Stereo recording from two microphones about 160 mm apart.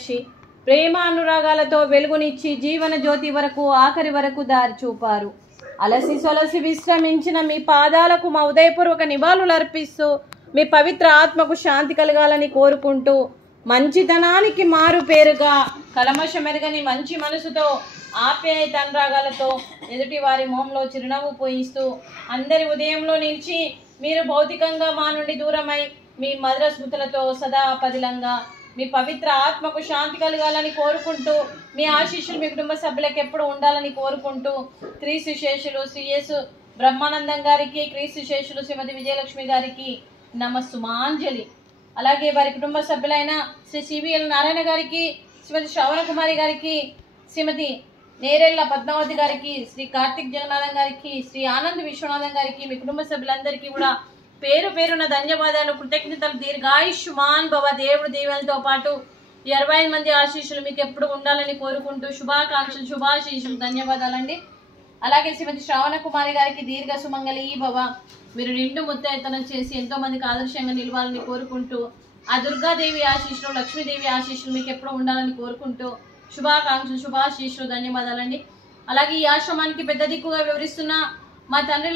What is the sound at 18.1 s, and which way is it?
A woman's voice, 5° left (ahead or behind).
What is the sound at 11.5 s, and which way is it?
A woman's voice, 15° right (ahead or behind).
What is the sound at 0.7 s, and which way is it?
A woman's voice, 5° left (ahead or behind).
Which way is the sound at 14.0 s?
20° right (ahead or behind).